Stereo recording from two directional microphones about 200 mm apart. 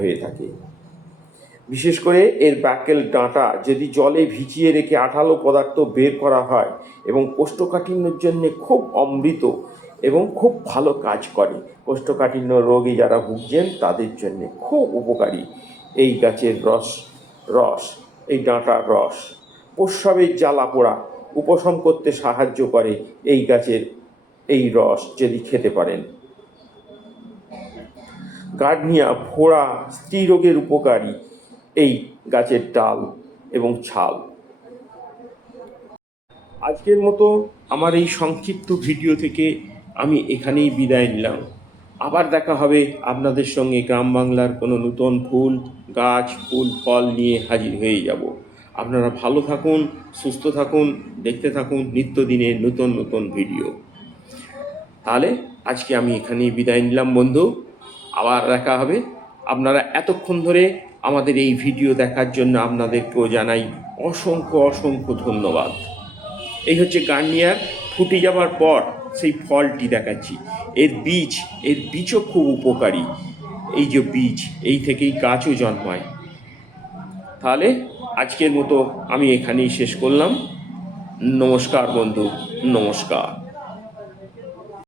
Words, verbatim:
হয়ে থাকে। বিশেষ করে এর ব্যাকেল ডাঁটা যদি জলে ভিজিয়ে রেখে আঠালো পদার্থ বের করা হয় এবং কোষ্ঠকাঠিন্যের জন্য খুব অমৃত এবং খুব ভালো কাজ করে। কোষ্ঠকাঠিন্য রোগী যারা ভুগছেন তাদের জন্য খুব উপকারী এই গাছের রস রস এই ডাঁটার রস। প্রস্রাবের জ্বালা পোড়া উপশম করতে সাহায্য করে এই গাছের এই রস যদি খেতে পারেন। গার্নিয়া, ফোড়া, স্ত্রী রোগের উপকারী এই গাছের ডাল এবং ছাল। আজকের মতো আমার এই সংক্ষিপ্ত ভিডিও থেকে আমি এখানেই বিদায় নিলাম। আবার দেখা হবে আপনাদের সঙ্গে গ্রাম বাংলার কোনো নতুন ফুল গাছ ফুল ফল নিয়ে হাজির হয়ে যাব। আপনারা ভালো থাকুন, সুস্থ থাকুন, দেখতে থাকুন নিত্যদিনের নতুন নতুন ভিডিও। তাহলে আজকে আমি এখানেই বিদায় নিলাম বন্ধু, আবার দেখা হবে। আপনারা এতক্ষণ ধরে আমাদের এই ভিডিও দেখার জন্য আপনাদেরকেও জানাই অসংখ্য অসংখ্য ধন্যবাদ। এই হচ্ছে গার্নিয়ার ফুটে যাওয়ার পর সেই ফলটি দেখাচ্ছি। এর বীজ এর বীজও খুব উপকারী। এই যে বীজ এই থেকেই গাছও জন্মায়। তাহলে আজকের মতো আমি এখানেই শেষ করলাম। নমস্কার বন্ধু, নমস্কার।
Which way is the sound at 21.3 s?
15° right (ahead or behind).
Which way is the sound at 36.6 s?
15° right (ahead or behind).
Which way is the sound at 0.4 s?
10° right (ahead or behind).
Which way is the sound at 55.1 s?
10° right (ahead or behind).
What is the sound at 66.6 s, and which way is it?
A man's voice, 10° right (ahead or behind).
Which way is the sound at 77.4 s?
10° right (ahead or behind).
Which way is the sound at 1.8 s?
15° right (ahead or behind).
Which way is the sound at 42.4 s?
10° right (ahead or behind).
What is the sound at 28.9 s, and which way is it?
Speech, 15° right (ahead or behind).